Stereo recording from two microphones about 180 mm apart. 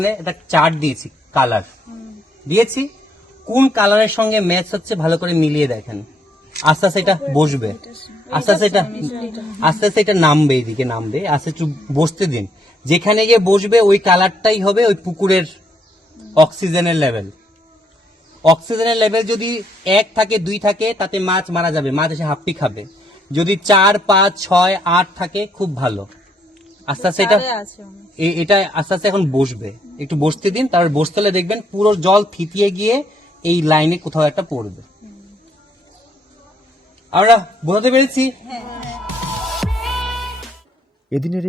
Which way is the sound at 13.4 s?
20° right (ahead or behind).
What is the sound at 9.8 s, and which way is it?
Speech, 20° right (ahead or behind).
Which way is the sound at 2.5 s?
15° right (ahead or behind).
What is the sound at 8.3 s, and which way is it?
Speech, 10° left (ahead or behind).